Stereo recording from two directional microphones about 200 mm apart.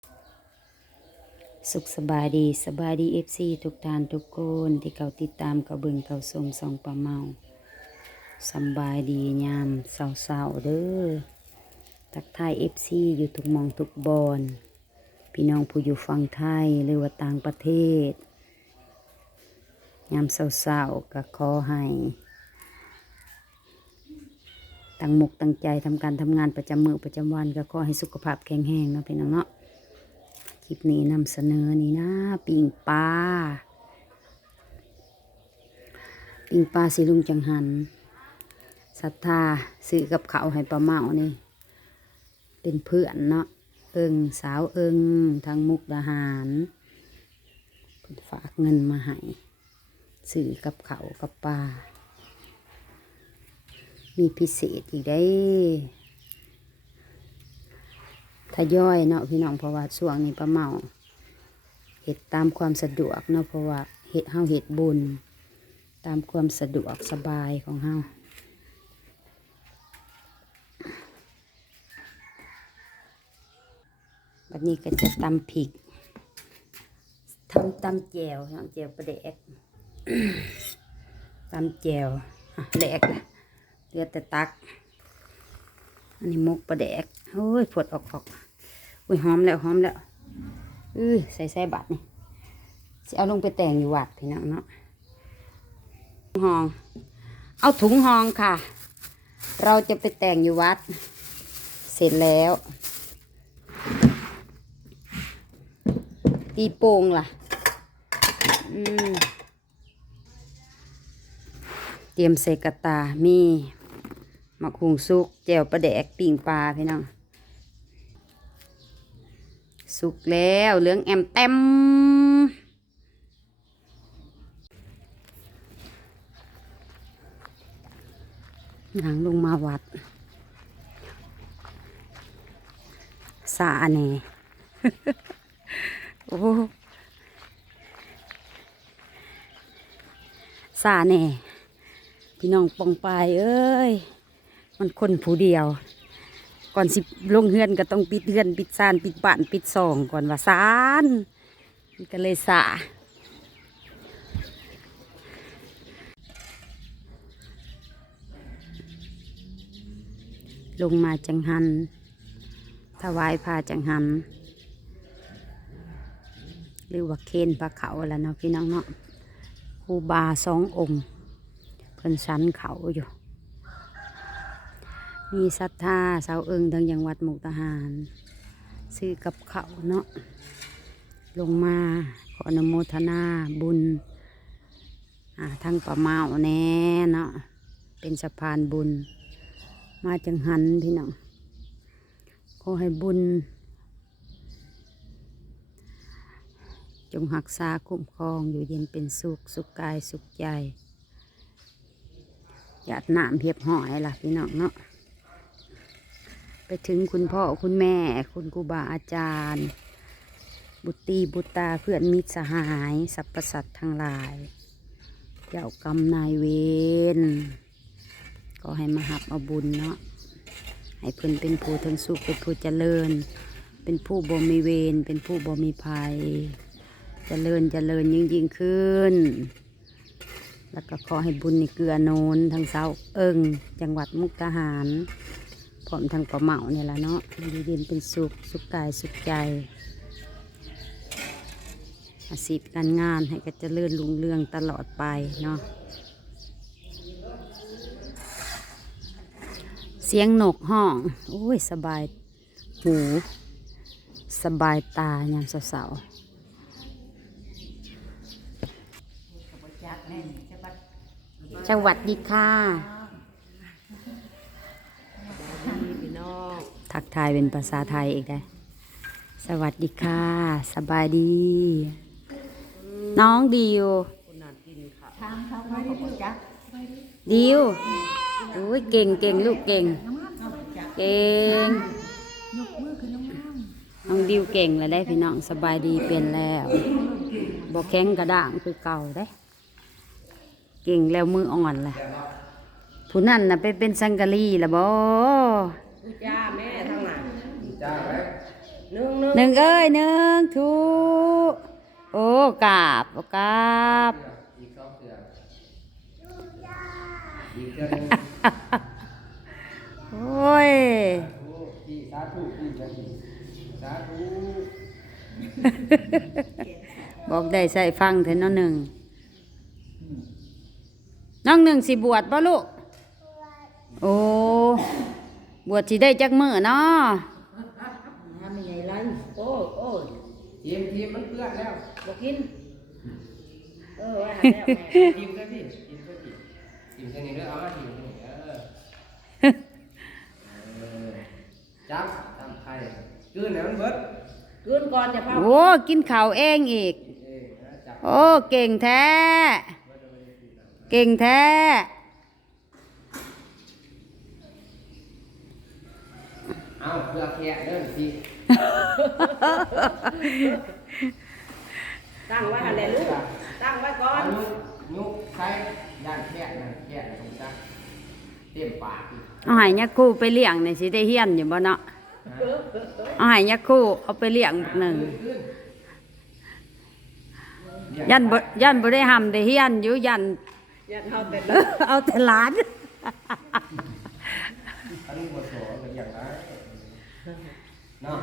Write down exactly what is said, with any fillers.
สุขสบายดีสบายดีเอฟซีทุกท่านทุกคนที่เขาติดตามเขาเบิ่งเขาชมส่องปลาเมาสบายดียามเศร้าๆเด้อทักทายเอฟซีอยู่ทุกมองทุกบอนพี่น้องผู้อยู่ฝั่งไทยหรือว่าต่างประเทศยามเศร้าๆก็ขอให้ตั้งมุกตั้งใจทำการทำงานประจำมือประจำวันก็ขอให้สุขภาพแข็งแรงเนาะพี่น้องเนาะคลิปนี้นำเสนอนี่นะปิ่งปลาปิ่งปลาสีลุงจังหันศรัทธาซื้อกับเขาให้ปลาเมานี่เป็นเพื่อนเนาะเอิงสาวเอิงทางมุกดาหารฝากเงินมาให้ซื้อกับเขากับปลามีพิเศษอีกได้ทยอยเนาะพี่น้องเพราะว่าช่วงนี้ปลาเมาเฮ็ดตามความสะดวกเนาะเพราะว่าเฮ็ดเฮาเฮ็ดบุญตามความสะดวกสบายของเฮาบัดนี้ก็จะตำพริกทำตำแจ่วน้องแจ่วปลาแดก ตำแจ่วแหลกละเหลือแต่ตักอันนี้มุกปลาแดกโอ้ยผดออกออกอุ้ยหอมแล้วหอมแล้วอือใส่ใส่บัตรนี่จะเอาลงไปแต่งอยู่วัดพี่น้องเนาะหองเอาถุงหองค่ะเราจะไปแต่งอยู่วัดเสร็จแล้วตีโป่งล่ะอืมเตรียมใส่กระตามีมะขุงสุกแจ่วปลาแดกปิ่งปลาพี่น้องสุกแล้วเหลืองแอมเต็มหนังลงมาวัดสาแน่ โอ้สาแน่พี่น้องปองปายเอ้ยมันคนผู้เดียวก่อนสิลงเฮือนก็ต้องปิดเฮือนปิดซานปิดบ้านปิดซองก่อนว่าซานมันก็เลยสาลงมาจังหันถวายพาจังหันหรือว่าเคนพระเขาแล้วเนาะพี่น้องเนาะครูบาสององค์เพิ่นสันเขาอยู่มีศรัทธาสาวเอิงทางจังหวัดมุกดาหารซื้อกับเขาเนาะลงมาขออนุโมทนาบุญทั้งปลาเมาแน่เนาะเป็นสะพานบุญมาจังหันพี่น้องขอให้บุญจงรักษาคุ้มครองอยู่เย็นเป็นสุขสุขกายสุขใจ หยาดน้ำเพียบห่อยล่ะพี่น้องเนาะไปถึงคุณพ่อคุณแม่คุณครูบาอาจารย์บุตรีบุตตาเพื่อนมิตรสหายสรรพสัตว์ทั้งหลายเจ้ากรรมนายเวรก็ให้มาหับเอาบุญเนาะให้เพิ่นเป็นผู้ทั้งสุขเป็นผู้เจริญเป็นผู้บ่มีเวรเป็นผู้บ่มีภัยเจริญเจริญยิ่งยิ่งขึ้นแล้วก็ขอให้บุญในเกลือโนนทางเสาเอิงจังหวัดมุกดาหารพร้อมทางป่าเมาเนี่ยละเนาะดีเด่นเป็นสุขสุขกายสุขใจอาชีพการงานให้ก็เจริญรุ่งเรืองตลอดไปเนาะเสียงนกห้องโอ้ยสบายหูสบายตายามเสาๆจังหวัดดีค่ะทักทายเป็นภาษาไทยอีกได้สวัสดีค่ะสบายดีน้องดิวดิวโอ้ยเก่งเก่งลูกเก่งเก่งน้องดิวเก่งแล้วได้พี่น้องสบายดีเป็นแล้วบอกแข็งกระด้างคือเก่าได้เก่งแล้วมืออ่อนเลยผู้นั่นน่ะไปเป็นสังกะลีละบ่จ้าแม่ทางหลังจ้าไว้หนึ่งหนึ่งเอ้ยหนึ่งทุโอ้กราบกราบโอ้ยบอกได้ใส่ฟังเถอะน้องหนึ่งน้องหนึ่งสิบวชป่ะลูกโอ้บวชสิได้จักมื้อเนาะทำยังไงไรโอ้โอ้ทีมทีมมันเปื้อนแล้วบอกกินเออว่าแล้วทีมก็ทีมทีมก็ทีมทีมแค่นี้ด้วยเอามาทีมแค่นี้เออจับทำใครกืนไหนมันเบิดกืนก่อนจะพักโอ้กินข้าวเองอีกโอ้เก่งแท้เก่งแท้เอาเพื่อแค่เดินสิตั้งไว้อะไรลูกตั้งไว้ก่อนยุกใช้ย่านแค่นั่นแค่ตรงนั้นเต็มปากเอาให้ยักษ์คู่ไปเลี้ยงในสิได้เฮียนอยู่บ่เนาะเอาให้ยักษ์คู่เอาไปเลี้ยงหนึ่งยันบ่ยันบ่ได้ทำได้เฮียนอยู่ยันยันเอาแต่เอาแต่หลานอันนี้บ่สอนอย่างไร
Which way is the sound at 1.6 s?
5° left (ahead or behind).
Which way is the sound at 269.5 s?
Centre (ahead or behind).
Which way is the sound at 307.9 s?
Centre (ahead or behind).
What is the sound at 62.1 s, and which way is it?
Speech, 15° left (ahead or behind).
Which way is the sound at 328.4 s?
60° right (ahead or behind).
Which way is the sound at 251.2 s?
10° right (ahead or behind).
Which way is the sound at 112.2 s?
Centre (ahead or behind).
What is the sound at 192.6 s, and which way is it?
Speech, 10° left (ahead or behind).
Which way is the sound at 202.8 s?
5° left (ahead or behind).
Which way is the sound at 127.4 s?
10° right (ahead or behind).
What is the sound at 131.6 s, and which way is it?
Walk, 15° right (ahead or behind).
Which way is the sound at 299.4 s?
10° right (ahead or behind).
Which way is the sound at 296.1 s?
55° right (ahead or behind).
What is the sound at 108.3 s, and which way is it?
Cutlery, 40° left (ahead or behind).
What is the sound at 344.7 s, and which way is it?
A man's voice, 40° right (ahead or behind).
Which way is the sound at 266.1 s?
5° right (ahead or behind).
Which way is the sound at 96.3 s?
Centre (ahead or behind).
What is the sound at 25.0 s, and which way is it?
Speech, 15° left (ahead or behind).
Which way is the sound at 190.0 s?
15° right (ahead or behind).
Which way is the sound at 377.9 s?
10° left (ahead or behind).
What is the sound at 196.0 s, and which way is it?
Speech, 5° left (ahead or behind).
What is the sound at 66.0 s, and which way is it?
Speech, 25° left (ahead or behind).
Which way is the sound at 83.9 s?
20° left (ahead or behind).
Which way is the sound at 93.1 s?
20° left (ahead or behind).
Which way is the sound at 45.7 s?
20° left (ahead or behind).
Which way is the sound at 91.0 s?
20° left (ahead or behind).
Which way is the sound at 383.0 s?
5° left (ahead or behind).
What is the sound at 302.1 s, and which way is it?
Speech, 10° right (ahead or behind).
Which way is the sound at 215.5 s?
15° left (ahead or behind).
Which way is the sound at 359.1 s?
15° left (ahead or behind).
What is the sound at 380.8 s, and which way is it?
A woman's voice, 45° right (ahead or behind).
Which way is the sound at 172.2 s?
5° left (ahead or behind).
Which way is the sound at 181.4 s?
15° right (ahead or behind).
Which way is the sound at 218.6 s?
Centre (ahead or behind).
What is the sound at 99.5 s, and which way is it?
A woman's voice, 20° left (ahead or behind).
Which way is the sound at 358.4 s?
30° left (ahead or behind).